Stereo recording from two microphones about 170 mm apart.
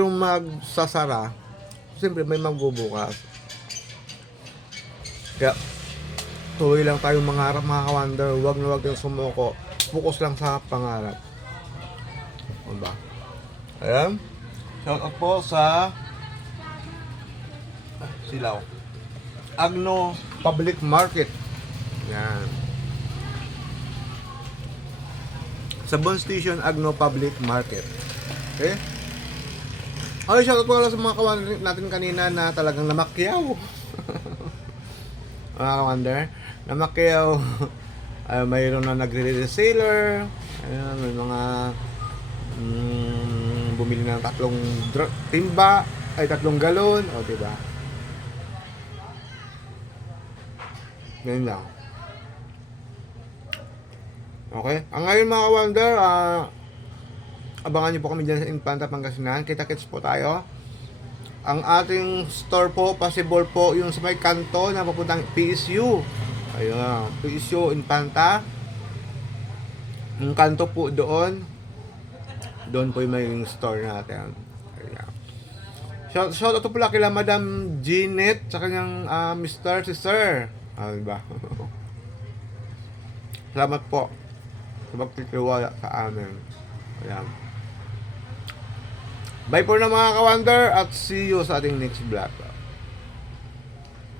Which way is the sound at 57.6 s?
20° right (ahead or behind).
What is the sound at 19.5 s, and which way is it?
Speech, 10° right (ahead or behind).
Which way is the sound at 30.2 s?
20° right (ahead or behind).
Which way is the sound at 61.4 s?
20° right (ahead or behind).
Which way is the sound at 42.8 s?
25° right (ahead or behind).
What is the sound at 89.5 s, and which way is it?
A man's voice, 15° right (ahead or behind).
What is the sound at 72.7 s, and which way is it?
A man's voice, 15° right (ahead or behind).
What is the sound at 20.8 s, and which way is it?
Speech, 25° right (ahead or behind).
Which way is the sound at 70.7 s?
20° right (ahead or behind).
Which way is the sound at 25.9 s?
15° right (ahead or behind).